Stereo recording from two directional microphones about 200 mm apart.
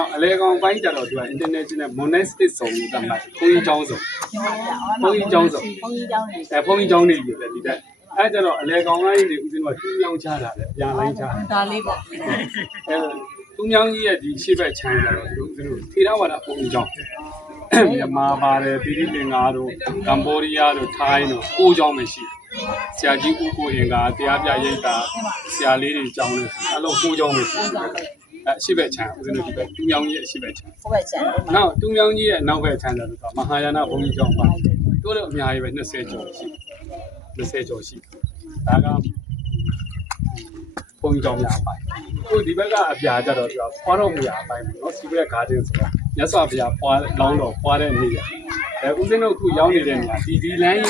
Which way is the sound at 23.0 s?
10° left (ahead or behind).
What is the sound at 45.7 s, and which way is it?
Speech, 25° left (ahead or behind).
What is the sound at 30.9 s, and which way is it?
Speech, 10° right (ahead or behind).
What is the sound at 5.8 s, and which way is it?
Speech, 15° right (ahead or behind).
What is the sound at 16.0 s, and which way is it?
Speech, 5° left (ahead or behind).